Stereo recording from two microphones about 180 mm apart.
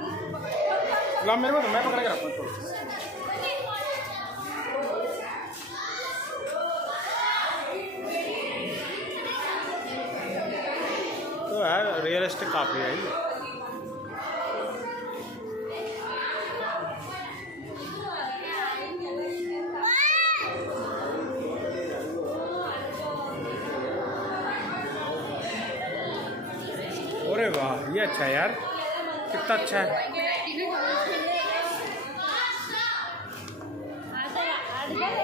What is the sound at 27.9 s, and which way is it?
Speech, 10° right (ahead or behind).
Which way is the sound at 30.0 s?
60° right (ahead or behind).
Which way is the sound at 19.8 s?
45° right (ahead or behind).